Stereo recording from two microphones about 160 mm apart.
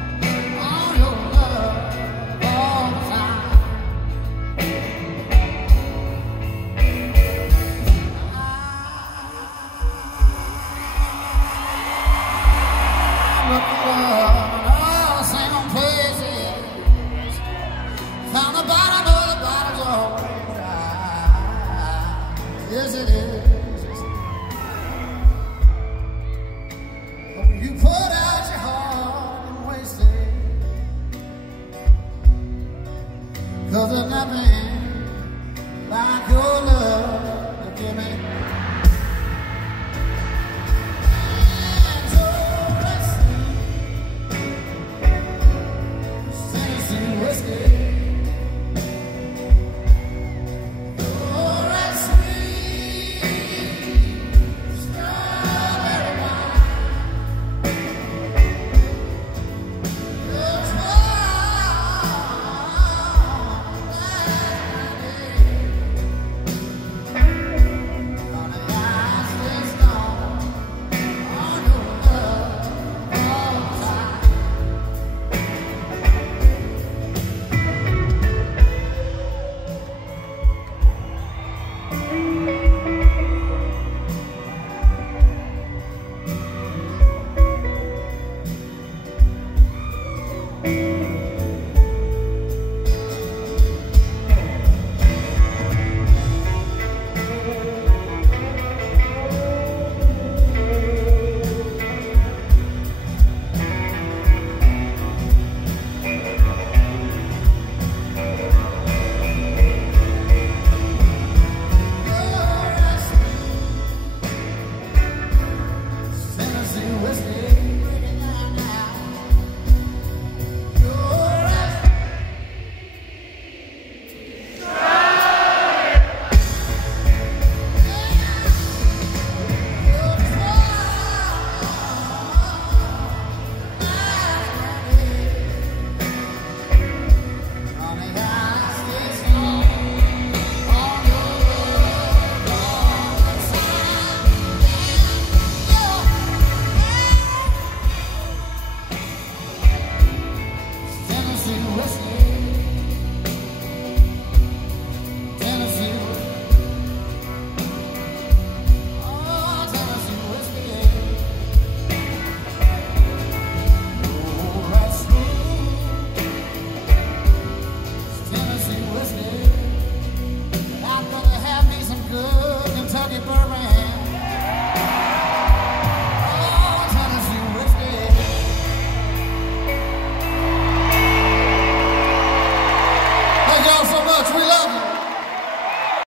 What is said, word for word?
Yes, it is. But when you put out your heart and waste it, 'cause there's nothing like your love to give me. And so let's see, Tennessee whiskey.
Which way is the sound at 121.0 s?
60° right (ahead or behind).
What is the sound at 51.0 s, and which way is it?
Music, 60° right (ahead or behind).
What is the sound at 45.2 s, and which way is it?
Music, 55° right (ahead or behind).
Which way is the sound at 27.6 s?
60° right (ahead or behind).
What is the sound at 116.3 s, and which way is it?
Music, 55° right (ahead or behind).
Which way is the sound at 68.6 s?
60° right (ahead or behind).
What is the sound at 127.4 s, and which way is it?
Music, 60° right (ahead or behind).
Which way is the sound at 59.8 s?
55° right (ahead or behind).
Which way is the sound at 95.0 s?
60° right (ahead or behind).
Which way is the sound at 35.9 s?
55° right (ahead or behind).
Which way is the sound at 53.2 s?
60° right (ahead or behind).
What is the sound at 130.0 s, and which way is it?
Music, 60° right (ahead or behind).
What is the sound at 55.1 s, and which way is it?
Music, 60° right (ahead or behind).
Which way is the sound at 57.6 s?
60° right (ahead or behind).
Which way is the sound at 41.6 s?
55° right (ahead or behind).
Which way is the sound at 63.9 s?
60° right (ahead or behind).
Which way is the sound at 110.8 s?
55° right (ahead or behind).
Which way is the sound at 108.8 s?
55° right (ahead or behind).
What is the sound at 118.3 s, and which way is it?
Music, 55° right (ahead or behind).